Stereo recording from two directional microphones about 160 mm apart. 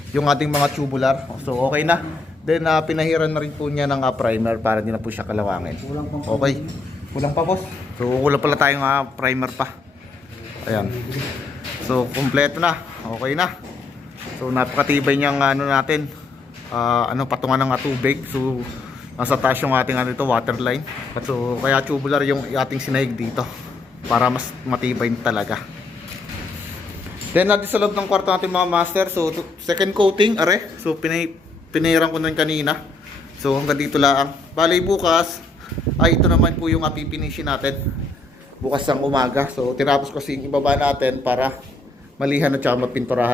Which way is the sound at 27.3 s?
10° right (ahead or behind).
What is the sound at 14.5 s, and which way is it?
A man's voice, 10° right (ahead or behind).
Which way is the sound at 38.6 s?
30° right (ahead or behind).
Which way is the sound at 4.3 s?
10° right (ahead or behind).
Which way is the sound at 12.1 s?
5° right (ahead or behind).